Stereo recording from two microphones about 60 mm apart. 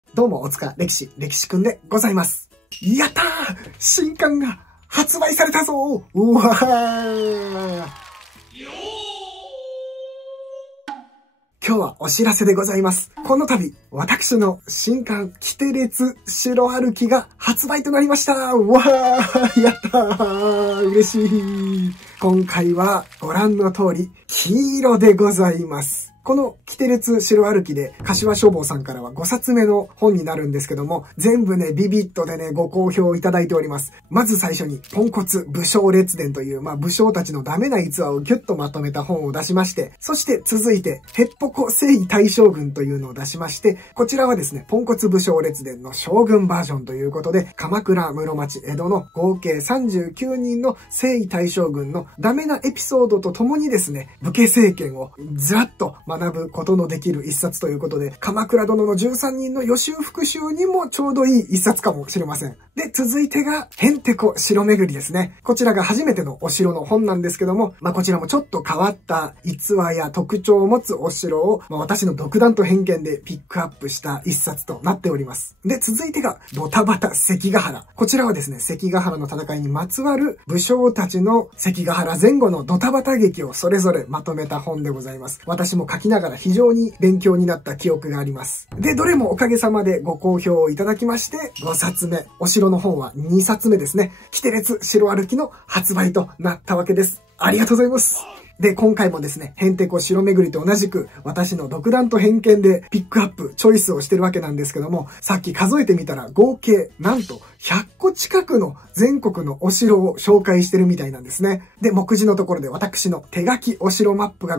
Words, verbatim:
どうも、大塚歴史、歴史くんでございます。やったー！新刊が発売されたぞー！うわー！今日はお知らせでございます。この度、私の新刊、キテレツ城歩きが発売となりました。うわー！やったー！嬉しい。今回はご覧の通り、黄色でございます。このキテレツ城歩きで、柏書房さんからはごさつめの本になるんですけども、全部ね、ビビッドでね、ご好評いただいております。まず最初に、ポンコツ武将列伝という、まあ武将たちのダメな逸話をギュッとまとめた本を出しまして、そして続いて、ヘッポコ征夷大将軍というのを出しまして、こちらはですね、ポンコツ武将列伝の将軍バージョンということで、鎌倉、室町、江戸の合計さんじゅうきゅうにんの征夷大将軍のダメなエピソードとともにですね、武家政権をずらっと学ぶことのできる一冊ということで、鎌倉殿のじゅうさんにんの予習復習にもちょうどいい一冊かもしれません。で、続いてが、へんてこ城巡りですね。こちらが初めてのお城の本なんですけども、まあこちらもちょっと変わった逸話や特徴を持つお城を、まあ、私の独断と偏見でピックアップした一冊となっております。で、続いてが、ドタバタ関ヶ原。こちらはですね、関ヶ原の戦いにまつわる武将たちの関ヶ原前後のドタバタ劇をそれぞれまとめた本でございます。私も書きながら非常に勉強になった記憶があります。で、どれもおかげさまでご好評いただきまして、ごさつめ、お城の本はにさつめですね、キテレツ城歩きの発売となったわけです。ありがとうございます。で、今回もですね、へんてこ城巡りと同じく、私の独断と偏見でピックアップ、チョイスをしてるわけなんですけども、さっき数えてみたら合計、なんとひゃっこ近くの全国のお城を紹介してるみたいなんですね。で、目次のところで私の手書きお城マップが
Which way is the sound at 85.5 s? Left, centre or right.
Right.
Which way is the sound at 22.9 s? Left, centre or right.
Right.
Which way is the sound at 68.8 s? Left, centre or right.
Right.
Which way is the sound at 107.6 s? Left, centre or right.
Right.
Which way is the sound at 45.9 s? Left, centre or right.
Right.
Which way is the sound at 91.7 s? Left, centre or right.
Right.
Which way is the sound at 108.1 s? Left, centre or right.
Right.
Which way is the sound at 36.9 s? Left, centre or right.
Right.